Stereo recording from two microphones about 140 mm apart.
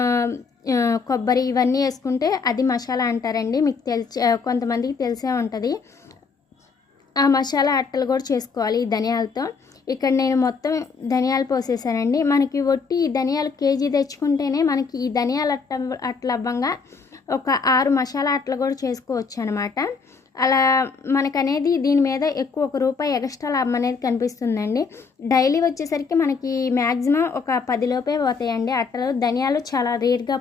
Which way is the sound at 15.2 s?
25° left (ahead or behind).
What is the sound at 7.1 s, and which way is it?
A woman's voice, 30° left (ahead or behind).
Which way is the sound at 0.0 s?
20° left (ahead or behind).